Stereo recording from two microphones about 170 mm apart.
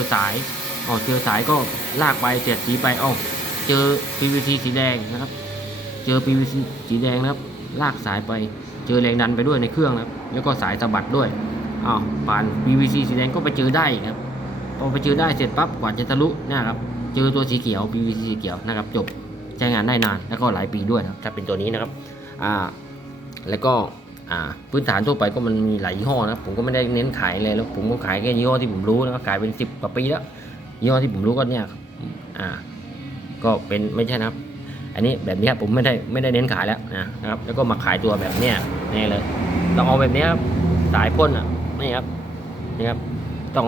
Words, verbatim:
สายอ๋อเจอสายก็ลากไปเสียดสีไปอ๋อเจอ พี วี ซี สีแดงนะครับเจอ พี วี ซี สีแดงนะครับลากสายไปเจอแรงดันไปด้วยในเครื่องนะครับแล้วก็สายสะบัดด้วยอ้าวผ่าน พี วี ซี สีแดงก็ไปเจอได้ครับพอไปเจอได้เสร็จปั๊บกว่าจะทะลุนะครับเจอตัวสีเขียว พี วี ซี สีเขียวนะครับจบใช้งานได้นานแล้วก็หลายปีด้วยนะครับถ้าเป็นตัวนี้นะครับอ่าแล้วก็อ่าพื้นฐานทั่วไปก็มันมีหลายยี่ห้อนะครับผมก็ไม่ได้เน้นขายเลยแล้วผมก็ขายแค่ยี่ห้อที่ผมรู้แล้วก็ขายเป็นสิบกว่าปีแล้วยี่ห้อที่ผมรู้ก็เนี่ยอ่าก็เป็นไม่ใช่นะครับอันนี้แบบนี้ผมไม่ได้ไม่ได้เน้นขายแล้วนะครับแล้วก็มาขายตัวแบบเนี้ยนี่เลยต้องเอาแบบนี้ครับสายพ่นอ่ะนี่ครับนี่ครับ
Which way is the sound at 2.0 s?
10° left (ahead or behind).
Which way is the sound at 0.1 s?
15° left (ahead or behind).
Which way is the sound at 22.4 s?
15° left (ahead or behind).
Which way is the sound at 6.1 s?
20° left (ahead or behind).